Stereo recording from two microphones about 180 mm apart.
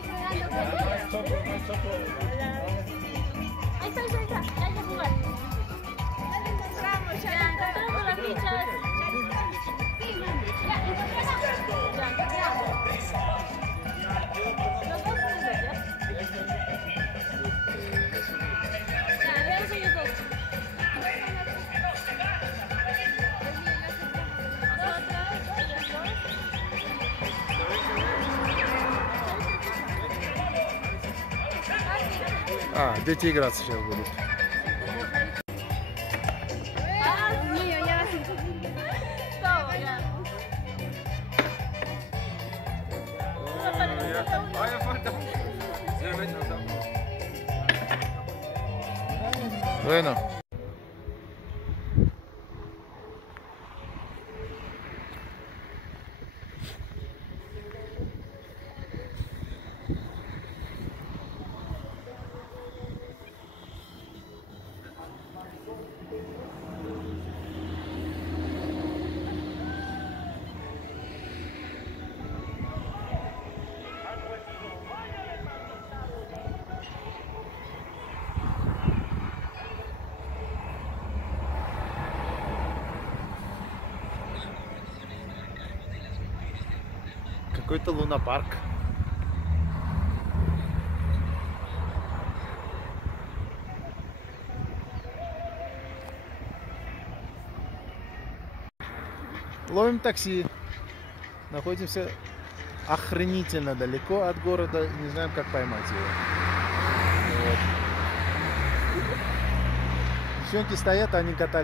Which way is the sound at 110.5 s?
20° left (ahead or behind).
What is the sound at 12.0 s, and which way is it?
Music, 20° left (ahead or behind).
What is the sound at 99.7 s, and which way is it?
Speech, 5° left (ahead or behind).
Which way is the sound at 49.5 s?
15° left (ahead or behind).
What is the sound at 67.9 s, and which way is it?
Vehicle, 25° right (ahead or behind).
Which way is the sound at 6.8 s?
15° left (ahead or behind).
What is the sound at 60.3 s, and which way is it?
Vehicle, 65° right (ahead or behind).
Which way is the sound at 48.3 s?
40° left (ahead or behind).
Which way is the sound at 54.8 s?
60° right (ahead or behind).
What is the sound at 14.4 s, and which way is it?
Music, 45° left (ahead or behind).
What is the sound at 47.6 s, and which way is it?
Music, 55° left (ahead or behind).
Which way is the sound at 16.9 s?
45° left (ahead or behind).